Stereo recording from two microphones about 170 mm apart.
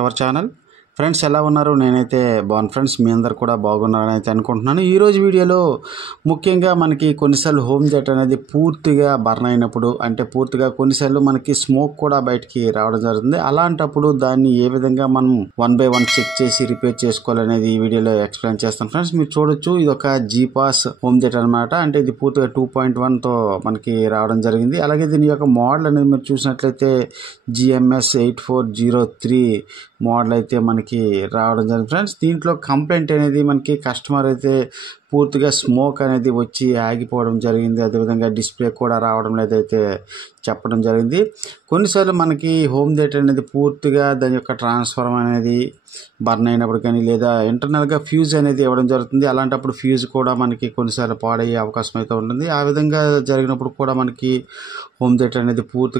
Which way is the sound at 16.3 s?
25° right (ahead or behind).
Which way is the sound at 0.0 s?
40° right (ahead or behind).